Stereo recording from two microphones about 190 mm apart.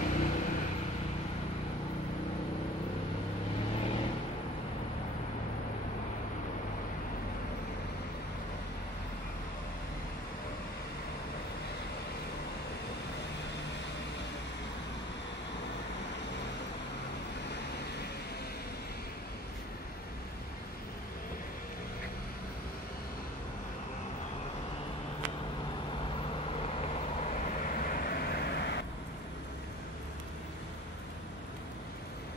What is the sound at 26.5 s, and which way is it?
Vehicle, 35° left (ahead or behind).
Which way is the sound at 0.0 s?
40° left (ahead or behind).